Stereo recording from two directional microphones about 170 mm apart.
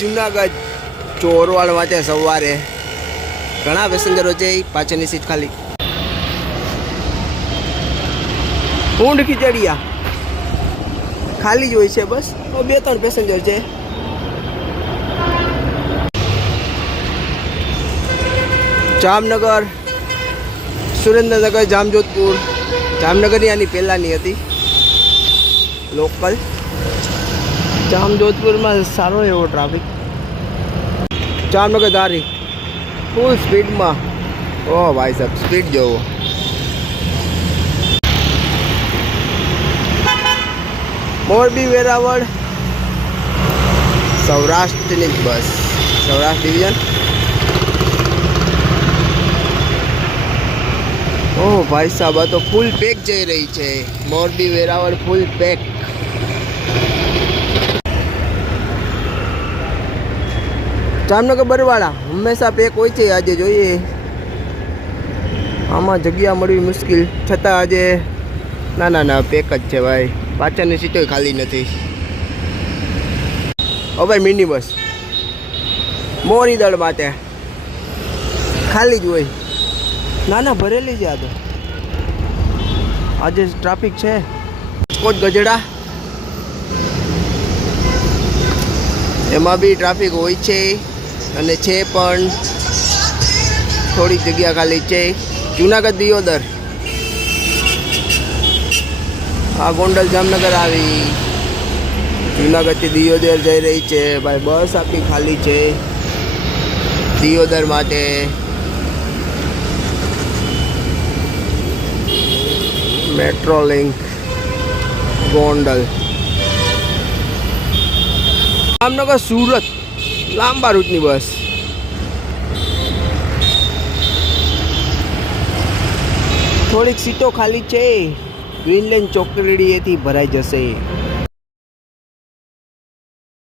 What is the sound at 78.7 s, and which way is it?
Speech, 20° left (ahead or behind).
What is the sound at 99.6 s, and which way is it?
Speech, 5° left (ahead or behind).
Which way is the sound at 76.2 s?
10° left (ahead or behind).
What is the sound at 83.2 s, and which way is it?
Speech, 45° left (ahead or behind).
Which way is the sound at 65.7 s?
20° left (ahead or behind).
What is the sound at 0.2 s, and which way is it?
Speech, centre (ahead or behind).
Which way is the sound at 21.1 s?
Centre (ahead or behind).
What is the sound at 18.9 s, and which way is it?
Speech, centre (ahead or behind).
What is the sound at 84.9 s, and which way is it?
Speech, 5° left (ahead or behind).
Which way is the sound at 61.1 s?
20° left (ahead or behind).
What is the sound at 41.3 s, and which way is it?
Speech, 5° left (ahead or behind).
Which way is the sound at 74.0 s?
5° left (ahead or behind).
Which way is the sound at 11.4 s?
20° left (ahead or behind).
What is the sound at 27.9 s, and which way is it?
Speech, 30° left (ahead or behind).